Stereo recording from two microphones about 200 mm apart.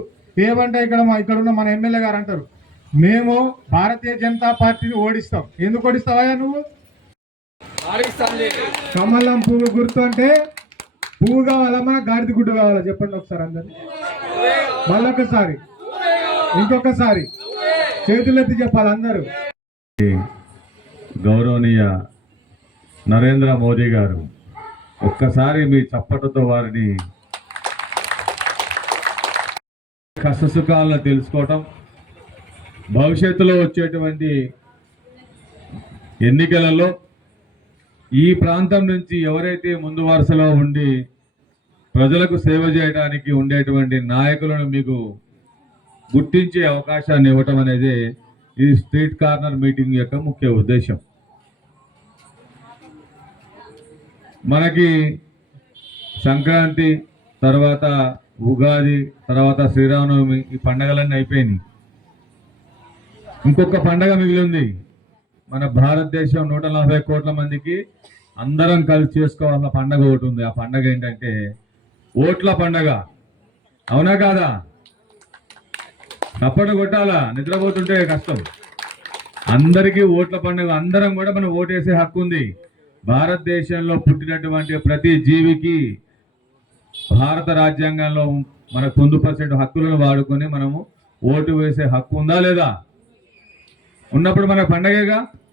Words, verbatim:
ఏమంటే ఇక్కడ ఇక్కడ ఉన్న మన ఎమ్మెల్యే గారు అంటారు, మేము భారతీయ జనతా పార్టీని ఓడిస్తాం. ఎందుకు ఓడిస్తావా నువ్వు? కమలం పువ్వు గుర్తు అంటే పువ్వు కావాలమ్మా, గాడిద గుడ్డు కావాలా? చెప్పండి ఒకసారి అందరు. మళ్ళొకసారి, ఇంకొకసారి చేతులెత్తి చెప్పాలి అందరూ. గౌరవనీయ నరేంద్ర మోదీ గారు ఒక్కసారి మీ చప్పటతో వారిని కష్టసుఖాలను తెలుసుకోవటం, భవిష్యత్తులో వచ్చేటువంటి ఎన్నికలలో ఈ ప్రాంతం నుంచి ఎవరైతే ముందు వరుసలో ఉండి ప్రజలకు సేవ చేయడానికి ఉండేటువంటి నాయకులను మీకు గుర్తించే అవకాశాన్ని ఇవ్వటం అనేది ఈ స్ట్రీట్ కార్నర్ మీటింగ్ యొక్క ముఖ్య ఉద్దేశం. మనకి సంక్రాంతి తర్వాత ఉగాది తర్వాత శ్రీరామనవమి ఈ పండగలన్నీ అయిపోయినాయి. ఇంకొక పండగ మిగిలింది. మన భారతదేశం నూట నలభై కోట్ల మందికి అందరం కలిసి చేసుకోవాల్సిన పండగ ఒకటి ఉంది. ఆ పండగ ఏంటంటే ఓట్ల పండగ. అవునా కాదా? తప్పని కొట్టాలా, నిద్రపోతుంటే కష్టం. అందరికీ ఓట్ల పండుగ, అందరం కూడా మనం ఓటేసే హక్కు ఉంది. భారతదేశంలో పుట్టినటువంటి ప్రతి జీవికి భారత రాజ్యాంగంలో మనకు తొమ్మిది పర్సెంట్ హక్కులను వాడుకొని మనము ఓటు వేసే హక్కు ఉందా లేదా? ఉన్నప్పుడు మన పండగగా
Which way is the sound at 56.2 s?
70° right (ahead or behind).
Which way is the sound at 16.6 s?
40° right (ahead or behind).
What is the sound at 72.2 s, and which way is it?
A man's voice, 85° right.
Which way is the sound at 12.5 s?
50° right (ahead or behind).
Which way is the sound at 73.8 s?
70° right (ahead or behind).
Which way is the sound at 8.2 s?
55° right (ahead or behind).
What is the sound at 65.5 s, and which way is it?
Speech, 75° right (ahead or behind).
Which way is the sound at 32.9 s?
80° right.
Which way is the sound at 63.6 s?
80° right.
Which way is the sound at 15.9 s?
55° right (ahead or behind).